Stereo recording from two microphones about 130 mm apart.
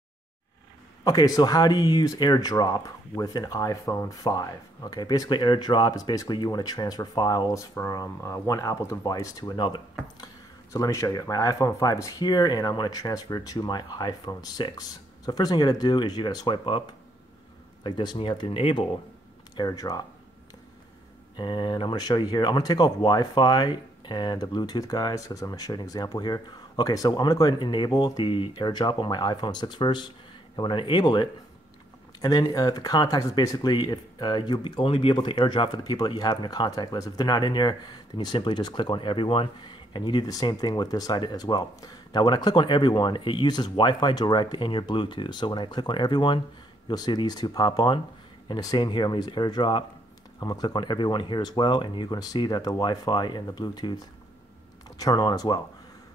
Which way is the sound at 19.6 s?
30° left (ahead or behind).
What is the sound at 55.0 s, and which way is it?
Speech, 35° left (ahead or behind).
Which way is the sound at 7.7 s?
20° left (ahead or behind).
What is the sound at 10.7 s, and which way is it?
Speech, 25° left (ahead or behind).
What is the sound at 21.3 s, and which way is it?
Speech, 35° left (ahead or behind).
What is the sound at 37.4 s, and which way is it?
Speech, 35° left (ahead or behind).